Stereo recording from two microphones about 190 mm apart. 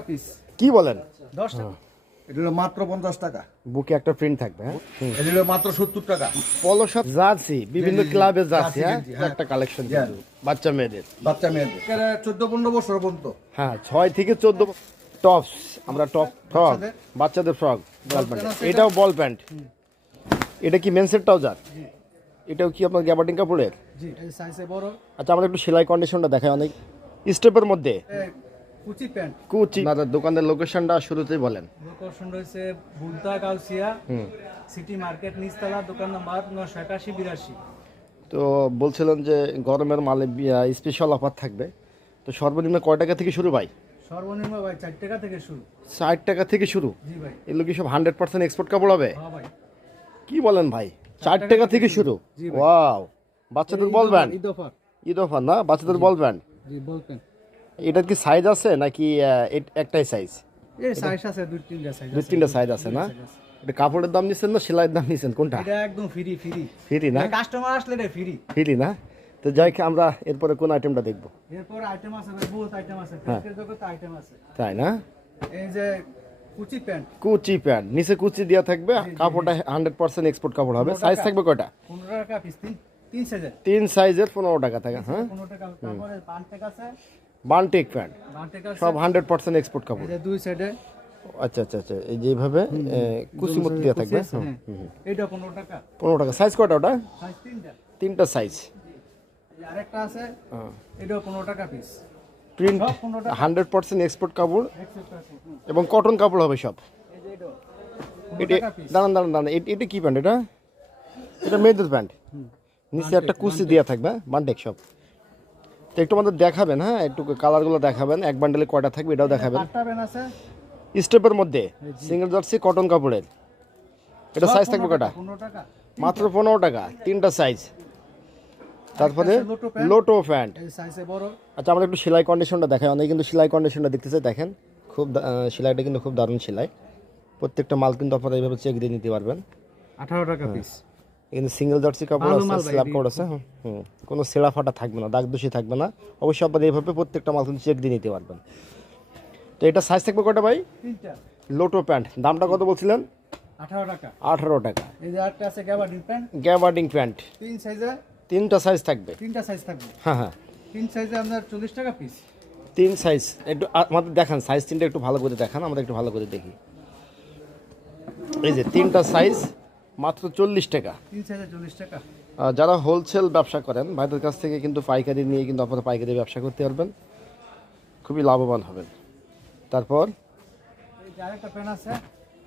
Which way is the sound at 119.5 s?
10° right (ahead or behind).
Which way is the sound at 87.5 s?
5° right (ahead or behind).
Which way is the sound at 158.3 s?
Centre (ahead or behind).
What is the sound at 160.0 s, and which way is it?
Speech, centre (ahead or behind).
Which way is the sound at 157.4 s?
15° right (ahead or behind).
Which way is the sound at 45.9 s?
5° right (ahead or behind).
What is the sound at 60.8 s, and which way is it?
Speech, centre (ahead or behind).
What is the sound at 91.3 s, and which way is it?
Speech, 10° right (ahead or behind).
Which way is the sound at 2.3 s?
15° right (ahead or behind).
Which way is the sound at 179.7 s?
10° right (ahead or behind).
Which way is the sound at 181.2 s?
10° right (ahead or behind).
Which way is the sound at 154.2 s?
10° right (ahead or behind).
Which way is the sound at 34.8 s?
15° left (ahead or behind).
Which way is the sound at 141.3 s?
5° right (ahead or behind).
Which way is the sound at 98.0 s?
5° right (ahead or behind).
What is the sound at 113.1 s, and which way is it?
Speech, 5° right (ahead or behind).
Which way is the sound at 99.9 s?
5° right (ahead or behind).